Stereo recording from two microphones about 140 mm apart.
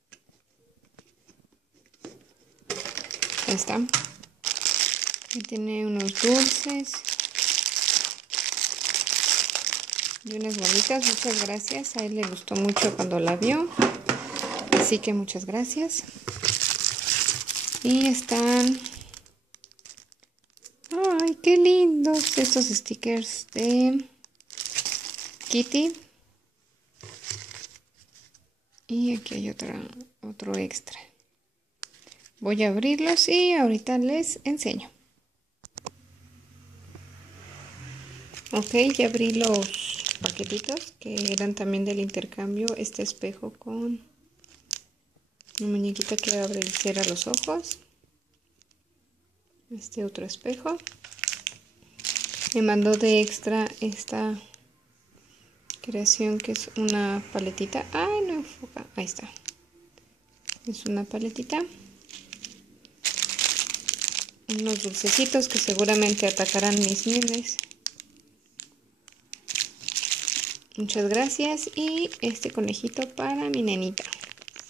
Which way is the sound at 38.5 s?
5° right (ahead or behind).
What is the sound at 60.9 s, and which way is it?
A woman's voice, 5° right (ahead or behind).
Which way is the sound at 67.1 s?
15° left (ahead or behind).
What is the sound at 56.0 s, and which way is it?
A woman's voice, 5° right (ahead or behind).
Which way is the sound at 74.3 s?
10° left (ahead or behind).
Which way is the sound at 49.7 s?
5° right (ahead or behind).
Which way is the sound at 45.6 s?
5° right (ahead or behind).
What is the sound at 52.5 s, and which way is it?
Speech, 5° right (ahead or behind).